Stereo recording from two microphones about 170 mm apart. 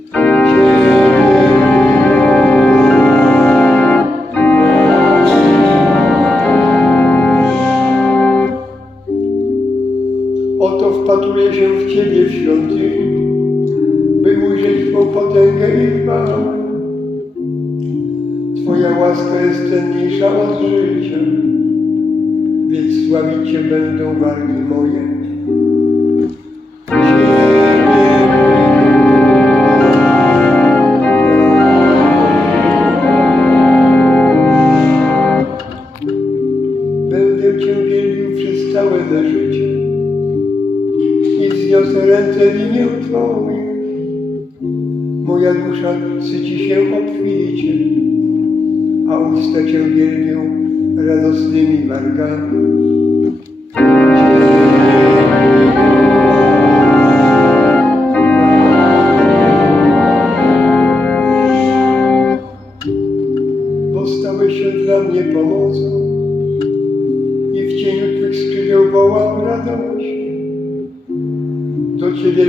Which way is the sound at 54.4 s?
5° left (ahead or behind).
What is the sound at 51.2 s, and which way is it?
Speech, 40° right (ahead or behind).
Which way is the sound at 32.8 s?
5° left (ahead or behind).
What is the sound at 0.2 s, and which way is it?
Music, 5° left (ahead or behind).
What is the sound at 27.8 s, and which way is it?
Music, 5° left (ahead or behind).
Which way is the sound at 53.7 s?
5° left (ahead or behind).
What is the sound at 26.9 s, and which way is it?
Organ, 5° left (ahead or behind).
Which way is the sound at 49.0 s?
40° right (ahead or behind).